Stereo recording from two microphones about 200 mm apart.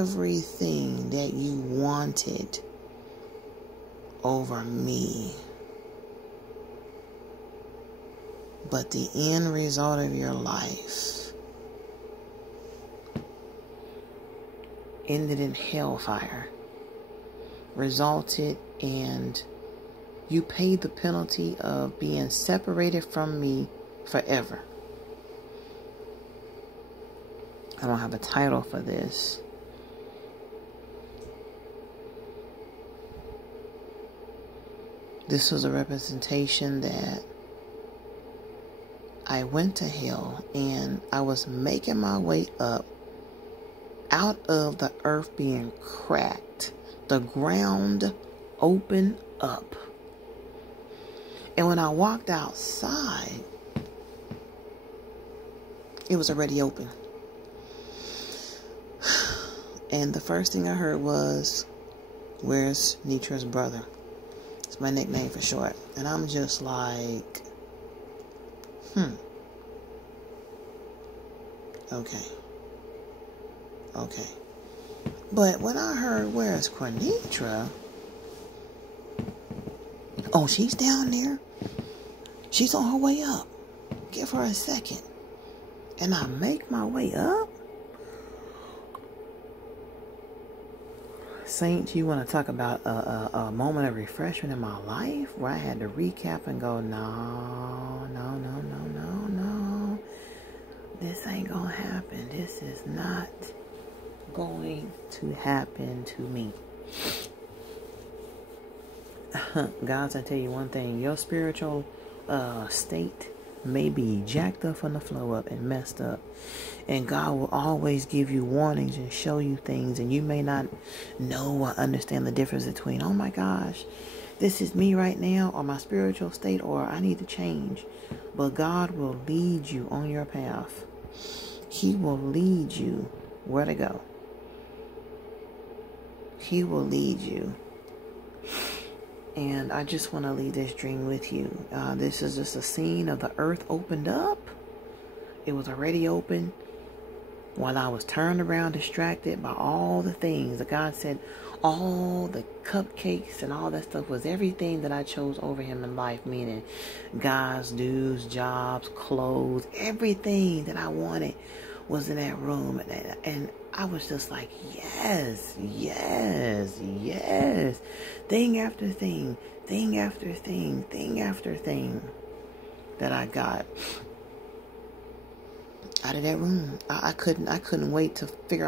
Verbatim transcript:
everything that you wanted over me. But the end result of your life ended in hellfire, resulted in you paid the penalty of being separated from me forever. I don't have a title for this. This was a representation that I went to hell and I was making my way up out of the earth being cracked, the ground open up. And when I walked outside, it was already open. And the first thing I heard was, "Where's Nitra's brother?" It's my nickname for short. And I'm just like, hmm. Okay. Okay. But when I heard, "Where's Quanitra?" Oh, she's down there. She's on her way up. Give her a second. And I make my way up. Saints, you want to talk about a, a, a moment of refreshment in my life where I had to recap and go, no, no, no, no, no, no. This ain't going to happen. This is not going to happen to me. Guys, I tell you one thing. Your spiritual uh, state may be jacked up from the flow up and messed up. And God will always give you warnings and show you things. And you may not know or understand the difference between, oh my gosh, this is me right now, or my spiritual state, or I need to change. But God will lead you on your path. He will lead you where to go. He will lead you. And I just want to leave this dream with you. Uh, this is just a scene of the earth opened up. It was already open while I was turned around, distracted by all the things that God said. All the cupcakes and all that stuff was everything that I chose over him in life. Meaning guys, dudes, jobs, clothes, everything that I wanted was in that room. And, and I was just like, yes, yes, yes. Thing after thing, thing after thing, thing after thing that I got out of that room. I, I couldn't, I couldn't wait to figure out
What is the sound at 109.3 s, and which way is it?
Speech, 10° right (ahead or behind).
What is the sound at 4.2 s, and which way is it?
Speech, 15° right (ahead or behind).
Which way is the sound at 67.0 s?
20° right (ahead or behind).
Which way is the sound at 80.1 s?
10° right (ahead or behind).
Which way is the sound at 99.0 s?
10° right (ahead or behind).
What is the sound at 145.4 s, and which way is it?
Speech, 15° right (ahead or behind).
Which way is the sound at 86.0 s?
15° right (ahead or behind).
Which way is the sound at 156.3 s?
5° right (ahead or behind).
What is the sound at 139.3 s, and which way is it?
Speech, 10° right (ahead or behind).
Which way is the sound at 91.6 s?
15° right (ahead or behind).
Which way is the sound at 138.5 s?
10° right (ahead or behind).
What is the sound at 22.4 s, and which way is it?
Speech, 10° right (ahead or behind).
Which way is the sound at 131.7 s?
20° right (ahead or behind).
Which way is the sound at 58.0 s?
15° right (ahead or behind).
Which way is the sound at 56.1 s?
15° right (ahead or behind).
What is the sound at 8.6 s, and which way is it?
Speech, 20° right (ahead or behind).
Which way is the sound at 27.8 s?
10° right (ahead or behind).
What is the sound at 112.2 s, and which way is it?
Speech, 10° right (ahead or behind).